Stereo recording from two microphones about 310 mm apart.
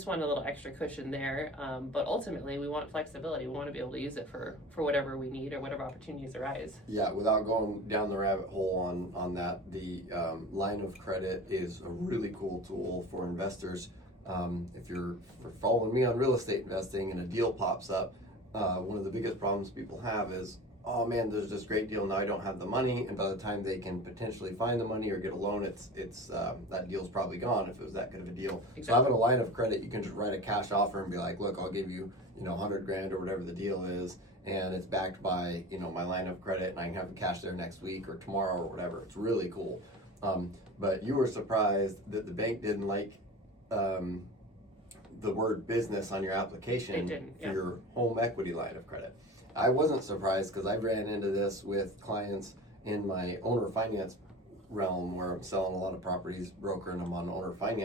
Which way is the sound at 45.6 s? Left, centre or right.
Centre.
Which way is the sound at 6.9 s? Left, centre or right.
Centre.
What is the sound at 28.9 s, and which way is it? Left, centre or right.
Speech, centre.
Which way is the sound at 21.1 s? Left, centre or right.
Centre.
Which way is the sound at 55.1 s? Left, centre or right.
Centre.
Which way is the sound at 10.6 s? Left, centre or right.
Centre.